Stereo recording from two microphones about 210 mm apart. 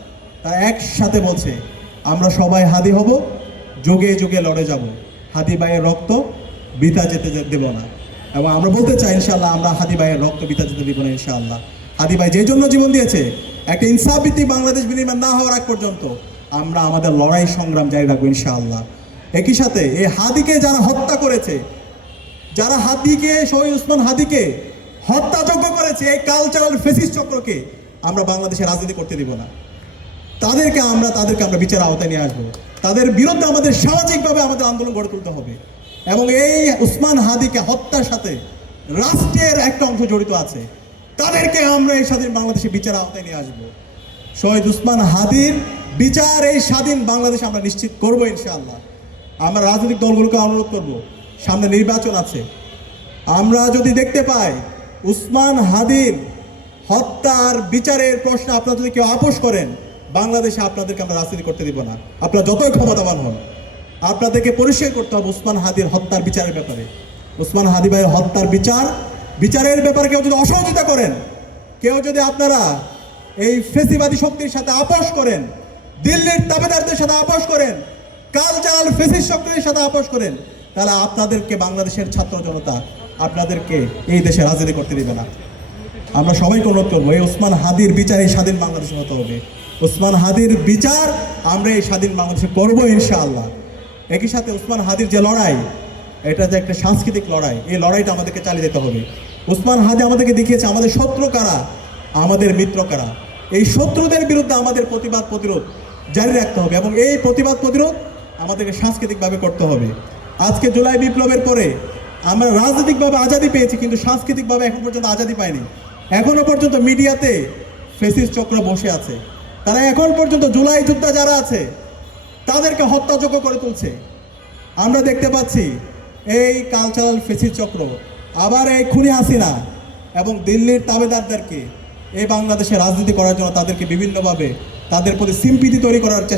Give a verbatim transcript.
তা একসাথে বলছে আমরা সবাই হাদি হব, যুগে যুগে লড়ে যাব, হাদি ভাইয়ের রক্ত বৃথা যেতে দেব না। এবং আমরা বলতে চাই ইনশাআল্লাহ আমরা হাদি ভাইয়ের রক্ত বৃথা যেতে দেব না ইনশাআল্লাহ। হাদি ভাই যে জন্য জীবন দিয়েছে, একটা ইনসাফ ভিত্তিক বাংলাদেশ বিনির্মাণ না হওয়ার আগ পর্যন্ত আমরা আমাদের লড়াই সংগ্রাম জারি রাখবো ইনশাআল্লাহ। একই সাথে এই হাদিকে যারা হত্যা করেছে, যারা হাদিকে শহীদ ওসমান হাদিকে হত্যাযজ্ঞ করেছে, এই কালচারাল ফেসিস্ট চক্রকে আমরা বাংলাদেশে রাজনীতি করতে দিব না। তাদেরকে আমরা তাদেরকে আমরা বিচার আওতায় নিয়ে আসবো। তাদের বিরুদ্ধে আমাদের সামাজিকভাবে আমাদের আন্দোলন গড়ে তুলতে হবে। এবং এই ওসমান হাদিকে হত্যার সাথে রাষ্ট্রের একটা অংশ জড়িত আছে, তাদেরকে আমরা এই স্বাধীন বাংলাদেশে বিচার আওতায় নিয়ে আসবো। শহীদ ওসমান হাদির বিচার এই স্বাধীন বাংলাদেশে আমরা নিশ্চিত করবো ইনশাআল্লাহ। আমরা রাজনৈতিক দলগুলোকে অনুরোধ করব, সামনে নির্বাচন আছে, আমরা যদি দেখতে পাই ওসমান হাদির হত্যার বিচারের প্রশ্ন আপনারা যদি কেউ আপোষ করেন, বাংলাদেশে আপনাদেরকে আমরা রাজনীতি করতে দিব না। আপনারা যতই ক্ষমতাবান হন, আপনাদেরকে পরিষ্কার করতে হবে ওসমান হাদির হত্যার বিচারের ব্যাপারে। ওসমান হাদি ভাইয়ের হত্যার বিচার বিচারের ব্যাপারে কেউ যদি অসহযোগিতা করেন, কেউ যদি আপনারা এই ফেসিবাদী শক্তির সাথে আপোষ করেন, দিল্লির তাবেদারদের সাথে আপোষ করেন, কালচারাল ফেসিস্ট শক্তির সাথে আপোষ করেন, তাহলে আপনাদেরকে বাংলাদেশের ছাত্র জনতা আপনাদেরকে এই দেশে রাজনীতি করতে দিবে না। আমরা সবাইকে অনুরোধ করবো এই ওসমান হাদির বিচার এই স্বাধীন বাংলাদেশে হতে হবে। ওসমান হাদির বিচার আমরা এই স্বাধীন বাংলাদেশে করবো ইনশাআল্লাহ। একই সাথে ওসমান হাদির যে লড়াই, এটা যে একটা সাংস্কৃতিক লড়াই, এই লড়াইটা আমাদেরকে চালিয়ে যেতে হবে। ওসমান হাদি আমাদেরকে দেখিয়েছে আমাদের শত্রু কারা, আমাদের মিত্র কারা। এই শত্রুদের বিরুদ্ধে আমাদের প্রতিবাদ প্রতিরোধ জারি রাখতে হবে এবং এই প্রতিবাদ প্রতিরোধ আমাদেরকে সাংস্কৃতিকভাবে করতে হবে। আজকে জুলাই বিপ্লবের পরে আমরা রাজনৈতিকভাবে আজাদি পেয়েছি, কিন্তু সাংস্কৃতিকভাবে এখন পর্যন্ত আজাদি পাইনি। এখনও পর্যন্ত মিডিয়াতে ফেসিস্ট চক্র বসে আছে, তারা এখন পর্যন্ত জুলাই যোদ্ধা যারা আছে তাদেরকে হত্যাযোগ্য করে তুলছে। আমরা দেখতে পাচ্ছি এই কালচারাল ফেসিস্ট চক্র আবার এই খুনি হাসিনা এবং দিল্লির তাবেদারদেরকে এই বাংলাদেশে রাজনীতি করার জন্য তাদেরকে বিভিন্নভাবে তাদের প্রতি সিম্পিতি তৈরি করার চেষ্টা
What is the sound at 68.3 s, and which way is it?
A man's voice, 45° right (ahead or behind).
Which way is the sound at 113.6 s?
40° right (ahead or behind).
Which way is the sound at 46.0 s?
45° right (ahead or behind).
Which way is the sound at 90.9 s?
40° right (ahead or behind).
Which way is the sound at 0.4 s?
45° right (ahead or behind).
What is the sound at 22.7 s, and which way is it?
A man's voice, 45° right (ahead or behind).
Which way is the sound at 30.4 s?
45° right (ahead or behind).